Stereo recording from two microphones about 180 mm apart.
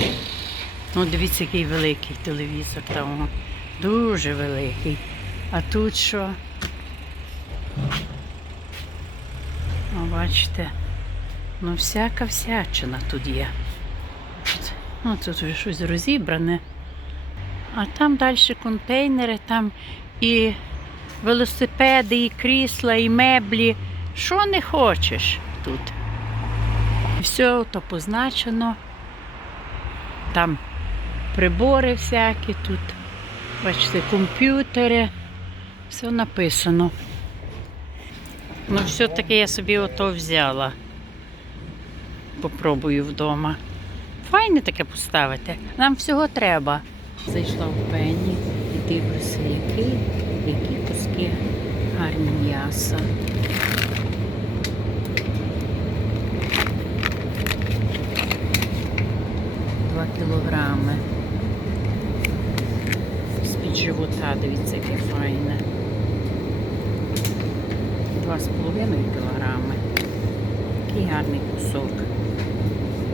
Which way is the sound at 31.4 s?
20° right (ahead or behind).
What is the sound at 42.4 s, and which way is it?
Speech, 5° left (ahead or behind).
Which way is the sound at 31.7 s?
10° right (ahead or behind).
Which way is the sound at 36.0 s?
25° right (ahead or behind).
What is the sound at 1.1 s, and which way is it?
Speech, 10° left (ahead or behind).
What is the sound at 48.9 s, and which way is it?
Speech, 15° right (ahead or behind).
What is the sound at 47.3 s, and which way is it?
Speech, centre (ahead or behind).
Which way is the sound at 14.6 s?
15° left (ahead or behind).